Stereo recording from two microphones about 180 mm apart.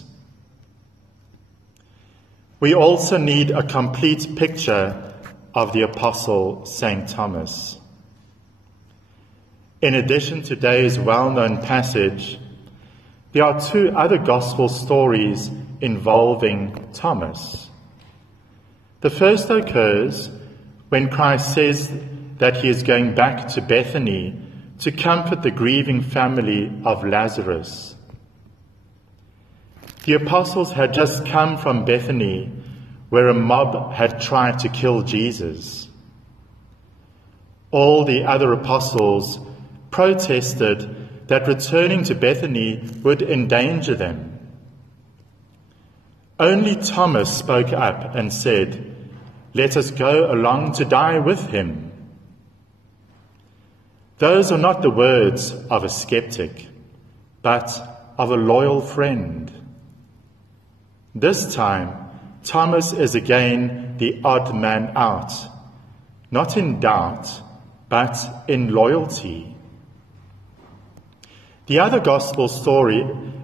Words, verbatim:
We also need a complete picture of the Apostle Saint Thomas. In addition to today's well-known passage, there are two other gospel stories involving Thomas. The first occurs when Christ says that he is going back to Bethany to comfort the grieving family of Lazarus. The apostles had just come from Bethany, where a mob had tried to kill Jesus. All the other apostles protested that returning to Bethany would endanger them. Only Thomas spoke up and said, "Let us go along to die with him." Those are not the words of a skeptic, but of a loyal friend. This time, Thomas is again the odd man out, not in doubt, but in loyalty. The other gospel story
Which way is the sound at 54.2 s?
10° left (ahead or behind).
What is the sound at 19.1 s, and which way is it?
A man's voice, 15° left (ahead or behind).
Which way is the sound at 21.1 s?
15° left (ahead or behind).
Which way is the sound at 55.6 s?
10° left (ahead or behind).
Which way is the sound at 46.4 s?
10° left (ahead or behind).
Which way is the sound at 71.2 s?
10° left (ahead or behind).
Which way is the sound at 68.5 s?
10° left (ahead or behind).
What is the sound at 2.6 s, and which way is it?
A man's voice, 10° left (ahead or behind).